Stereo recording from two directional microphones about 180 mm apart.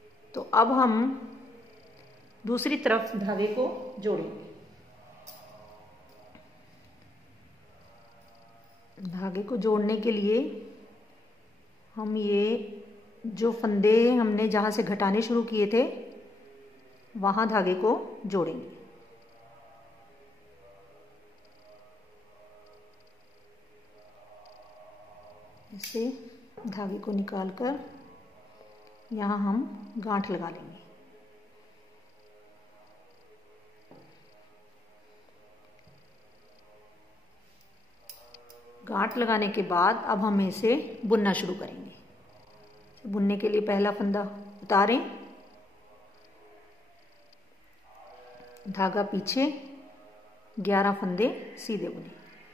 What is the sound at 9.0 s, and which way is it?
A woman's voice, 15° left (ahead or behind).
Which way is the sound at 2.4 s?
10° left (ahead or behind).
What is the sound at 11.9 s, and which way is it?
A woman's voice, 20° left (ahead or behind).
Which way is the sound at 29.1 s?
20° left (ahead or behind).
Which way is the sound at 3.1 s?
25° right (ahead or behind).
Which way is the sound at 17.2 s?
15° left (ahead or behind).